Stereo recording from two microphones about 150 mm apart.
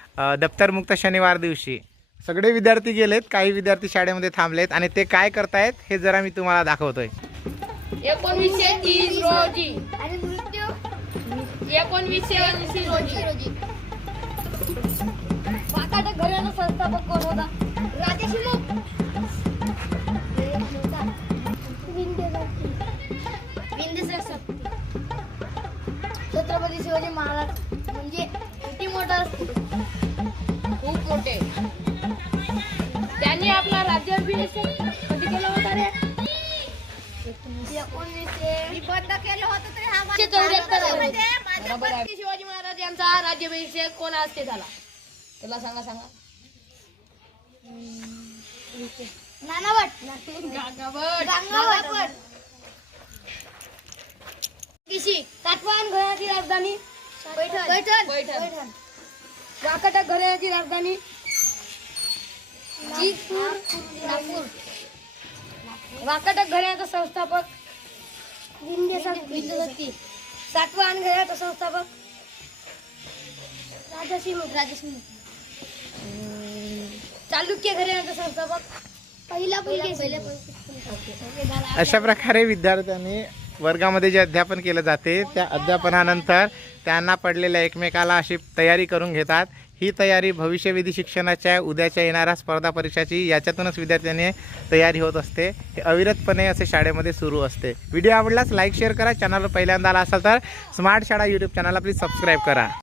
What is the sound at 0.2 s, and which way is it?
Speech, 10° right (ahead or behind).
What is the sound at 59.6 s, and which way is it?
Speech, 25° right (ahead or behind).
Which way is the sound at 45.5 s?
25° right (ahead or behind).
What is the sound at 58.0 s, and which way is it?
Speech, 40° right (ahead or behind).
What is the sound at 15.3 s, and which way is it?
Children playing, centre (ahead or behind).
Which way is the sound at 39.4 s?
90° right.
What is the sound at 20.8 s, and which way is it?
Clip-clop, centre (ahead or behind).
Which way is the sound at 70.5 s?
15° right (ahead or behind).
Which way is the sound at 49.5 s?
5° right (ahead or behind).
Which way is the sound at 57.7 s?
55° right (ahead or behind).